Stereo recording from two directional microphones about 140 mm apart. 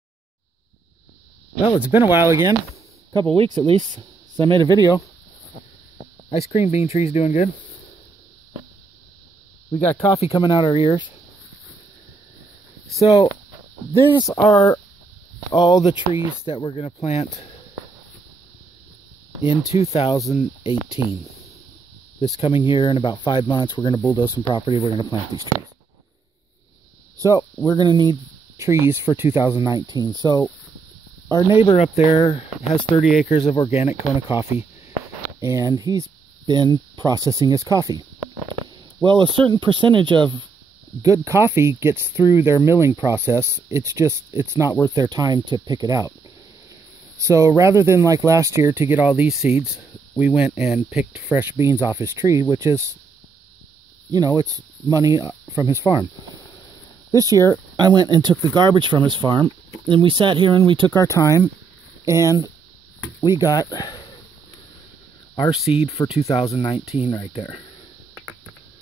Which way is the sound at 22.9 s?
35° left (ahead or behind).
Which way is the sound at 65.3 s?
30° left (ahead or behind).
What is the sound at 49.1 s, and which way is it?
Speech, 5° right (ahead or behind).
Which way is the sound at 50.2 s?
50° left (ahead or behind).